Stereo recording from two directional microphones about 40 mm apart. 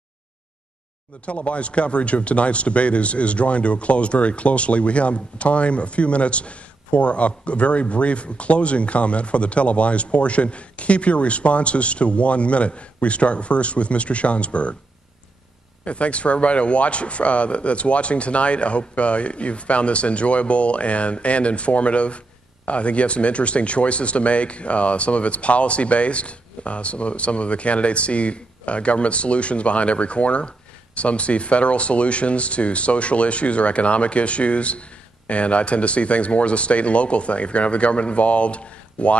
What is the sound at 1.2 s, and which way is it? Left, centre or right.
Speech, left.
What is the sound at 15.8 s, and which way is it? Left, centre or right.
Speech, left.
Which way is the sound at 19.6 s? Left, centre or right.
Left.